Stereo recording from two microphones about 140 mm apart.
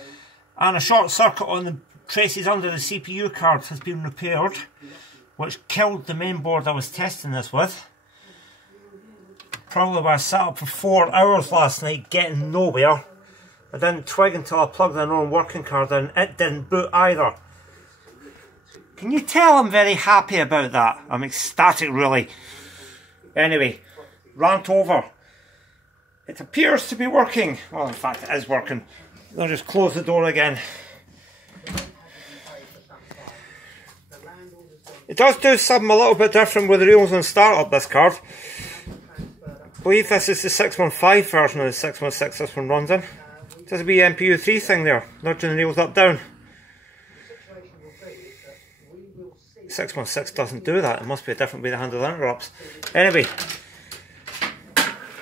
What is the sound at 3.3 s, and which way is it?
Speech, 35° left (ahead or behind).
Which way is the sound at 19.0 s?
5° right (ahead or behind).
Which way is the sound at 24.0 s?
10° right (ahead or behind).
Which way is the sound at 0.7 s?
35° left (ahead or behind).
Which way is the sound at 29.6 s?
15° right (ahead or behind).